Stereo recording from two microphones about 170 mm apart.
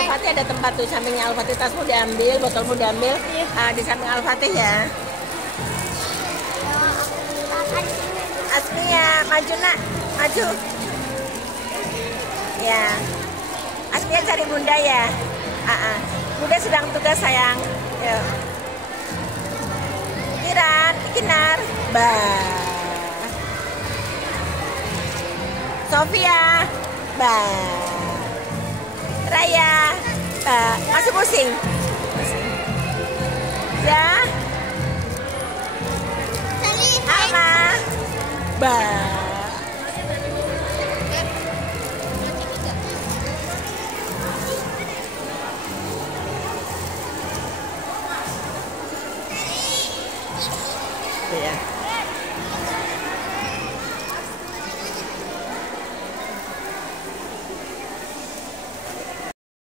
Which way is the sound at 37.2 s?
5° left (ahead or behind).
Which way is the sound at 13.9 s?
15° left (ahead or behind).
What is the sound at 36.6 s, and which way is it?
Children playing, 20° left (ahead or behind).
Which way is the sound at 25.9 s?
20° left (ahead or behind).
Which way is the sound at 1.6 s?
25° left (ahead or behind).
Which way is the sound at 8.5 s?
15° left (ahead or behind).